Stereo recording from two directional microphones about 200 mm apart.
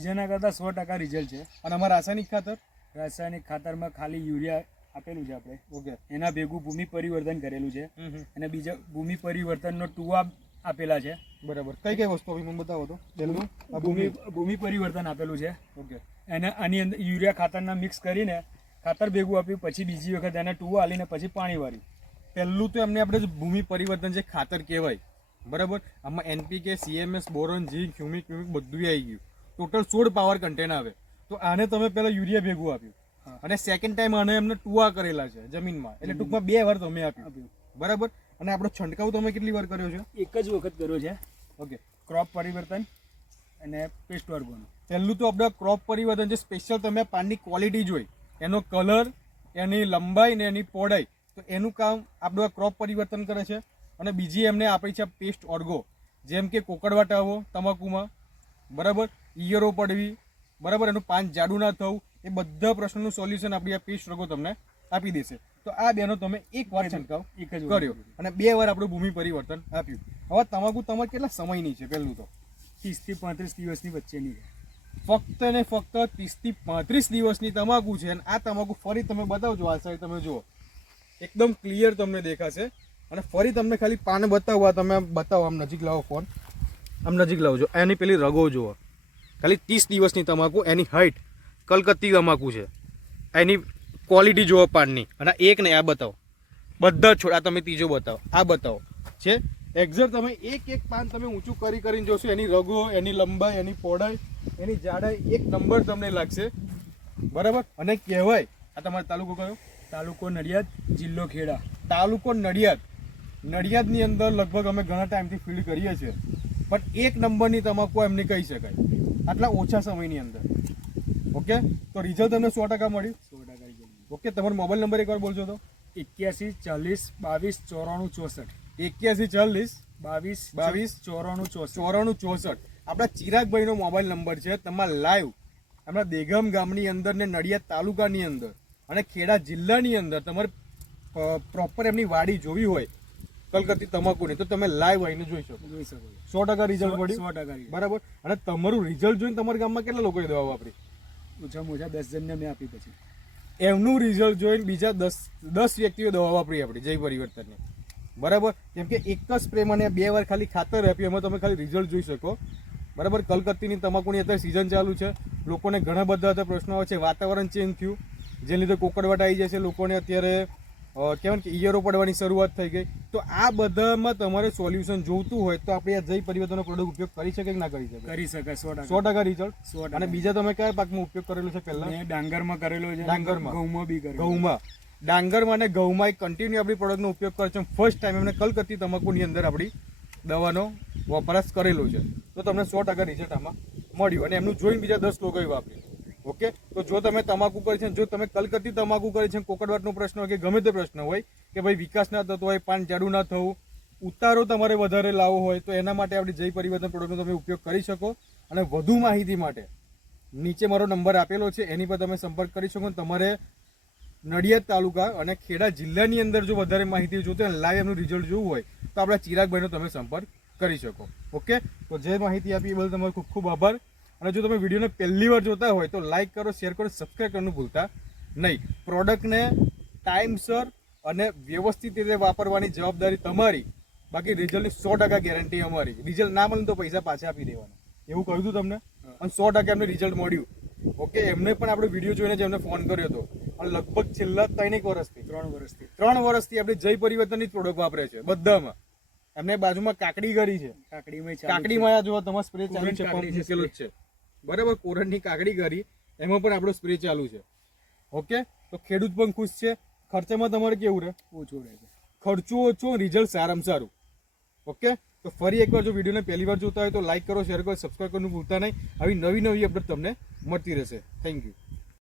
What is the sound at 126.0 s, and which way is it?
Speech, 5° left (ahead or behind).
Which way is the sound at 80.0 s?
5° right (ahead or behind).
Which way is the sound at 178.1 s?
5° left (ahead or behind).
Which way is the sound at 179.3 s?
Centre (ahead or behind).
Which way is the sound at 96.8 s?
Centre (ahead or behind).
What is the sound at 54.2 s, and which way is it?
Speech, 15° right (ahead or behind).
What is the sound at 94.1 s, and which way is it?
Speech, 25° right (ahead or behind).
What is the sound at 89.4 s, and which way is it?
Speech, 20° left (ahead or behind).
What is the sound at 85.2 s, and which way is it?
Speech, 15° right (ahead or behind).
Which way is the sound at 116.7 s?
15° right (ahead or behind).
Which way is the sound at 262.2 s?
15° right (ahead or behind).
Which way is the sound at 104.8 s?
15° left (ahead or behind).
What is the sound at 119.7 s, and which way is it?
Speech, 15° right (ahead or behind).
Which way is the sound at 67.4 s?
Centre (ahead or behind).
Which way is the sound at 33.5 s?
15° right (ahead or behind).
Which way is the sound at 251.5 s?
10° right (ahead or behind).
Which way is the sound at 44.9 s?
15° right (ahead or behind).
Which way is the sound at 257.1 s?
25° left (ahead or behind).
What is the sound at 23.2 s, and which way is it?
Speech, 15° right (ahead or behind).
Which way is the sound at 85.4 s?
25° right (ahead or behind).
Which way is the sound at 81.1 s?
25° left (ahead or behind).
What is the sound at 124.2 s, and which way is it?
Speech, 15° right (ahead or behind).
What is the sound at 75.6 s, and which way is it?
Speech, 15° right (ahead or behind).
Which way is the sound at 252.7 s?
40° left (ahead or behind).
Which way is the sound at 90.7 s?
15° left (ahead or behind).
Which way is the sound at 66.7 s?
15° right (ahead or behind).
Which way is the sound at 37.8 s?
15° right (ahead or behind).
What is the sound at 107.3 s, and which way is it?
Speech, 15° right (ahead or behind).